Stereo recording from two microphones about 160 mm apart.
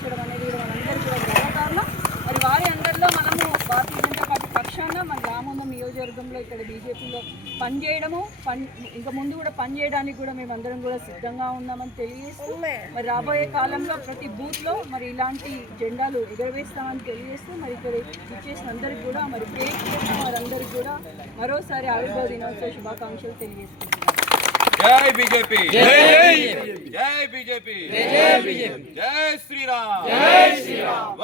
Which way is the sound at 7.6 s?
35° right (ahead or behind).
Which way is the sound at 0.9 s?
45° left (ahead or behind).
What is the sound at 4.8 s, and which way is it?
Run, 35° right (ahead or behind).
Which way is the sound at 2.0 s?
30° right (ahead or behind).